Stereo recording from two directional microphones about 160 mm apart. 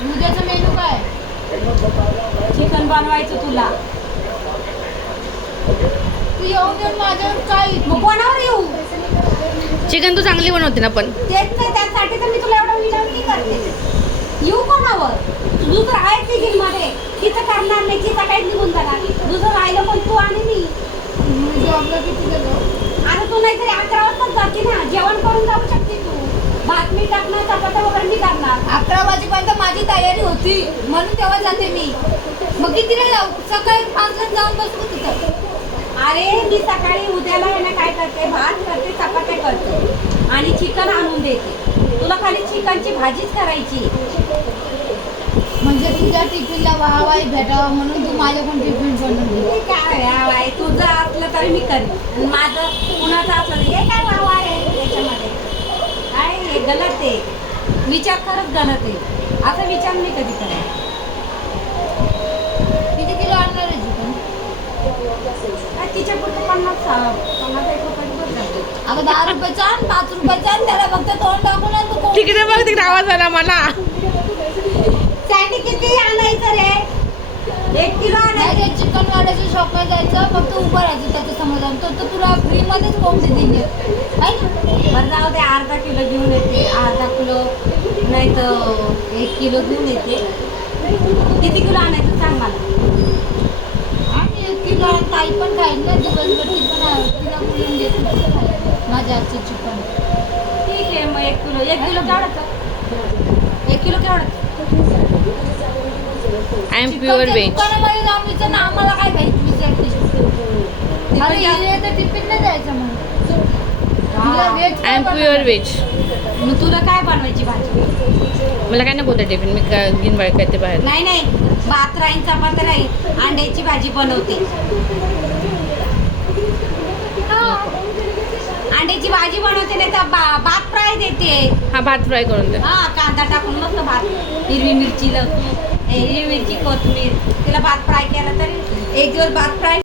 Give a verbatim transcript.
उद्याचा मेनू काय? चिकन बनवायचं तुला. तू येऊन येऊन माझ्यावर काय मग कोणावर येऊ? चिकन तू चांगली बनवते ना. पण तेच नाही, त्यासाठी तर मी तुला एवढा विनंती करते. येऊ कोणावर? दुसरं आहे तिघींमध्ये, तिथं करणार नाही, तिथं काहीच निघून जाणार. दुसरं राहिलं पण तू आणि मी. जॉबला किती जाऊ? आता तू नाहीतरी अकरा वाजताच जाते ना, जेवण करून जाऊ शकते तू. भात मी टाकणार, चपात्या वगैरे मी करणार. अकरा वाजेपर्यंत माझी तयारी होती म्हणून तेव्हा जाते मी. मग कितीला जाऊ? सकाळी पाचला जाऊन बसतो तिथं. अरे मी सकाळी उद्याला आहे ना काय करते, भात करते, चपात्या करते आणि चिकन आणून देते. तुला खाली चिकनची भाजीच करायची. म्हणजे तुझ्या टिफिनला वाहवाई भेटावं म्हणून तू माझ्याकडून टिफिन बनवून दे. काय वाहवाय? तुझं असलं तरी मी करेन, माझं कुणाचं असलं हे काय वाहवाय आहे त्याच्यामध्ये? काय हे गलत आहे. विचार करत गलत आहे. असा विचार नाही कधी करायचा. किती किलो आणणार आहे चिकन? काय तिच्या पुढे पन्नास पन्नास एक रुपये जाते. अगं दहा रुपयाचा आण, पाच रुपयाचा आण, त्याला फक्त तोंड टाकून आण. तू तिकडे बघ, तिकडे आवाज आला मला. सँडी किती आणायचं रे? एक किलो आणायचं. चिकन वाड्याच्या शॉपला जायचं, फक्त उभं राहायचं त्याच्या समोर. तो तर तुला फ्रीमध्येच कोंबडी दिली आहे ना. बरं जाऊ दे, अर्धा किलो घेऊन येते. अर्धा किलो नाही तर एक किलो घेऊन येते. किती किलो आणायचं सांग मला. आणि एक किलो काही पण खाईल ना दिवसभर, ती पण तिला बोलून देते माझ्या आजचं चिकन. ठीक आहे मग एक किलो. एक किलो केवढाचं? एक kilo केवढाचं? I am pure veg. दुकानामध्ये जाऊन विचार ना, आम्हाला काय पाहिजे विचारते. टिफिन नाही जायचं म्हणून. I am pure veg. मग तुला काय बनवायची भाजी? मला काय नको होतं टिफिन, मी घेऊन बाहेर खाते बाहेर. नाही नाही, भात राहील, चपाती राहील, अंड्याची भाजी बनवते. अंड्याची भाजी बनवते नाही तर भात फ्राय देते. हा भात फ्राय करून दे. हा कांदा टाकून मस्त भात, हिरवी मिरची, लसूण, हिरवी मिरची, कोथिंबीर, तिला भात फ्राय केला तरी एक दिवस भात फ्राय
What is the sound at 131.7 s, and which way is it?
Speech, centre (ahead or behind).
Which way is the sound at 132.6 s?
20° left (ahead or behind).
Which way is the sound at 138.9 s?
20° left (ahead or behind).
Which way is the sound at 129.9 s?
20° left (ahead or behind).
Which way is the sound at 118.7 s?
5° right (ahead or behind).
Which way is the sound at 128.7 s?
20° left (ahead or behind).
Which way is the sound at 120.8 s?
20° left (ahead or behind).